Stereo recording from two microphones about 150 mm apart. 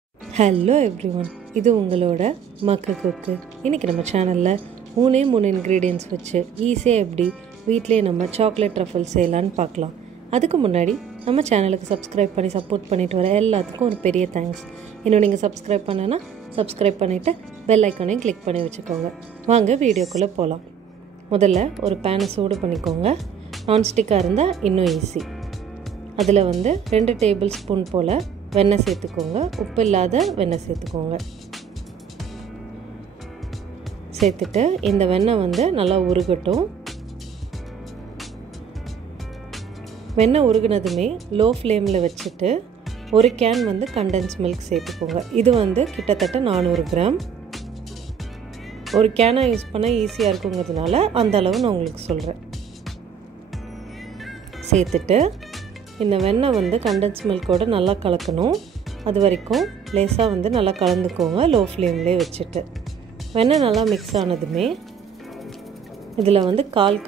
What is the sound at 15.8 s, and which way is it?
Speech, 40° right (ahead or behind).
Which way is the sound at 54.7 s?
50° right (ahead or behind).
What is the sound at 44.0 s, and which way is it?
Speech, 45° right (ahead or behind).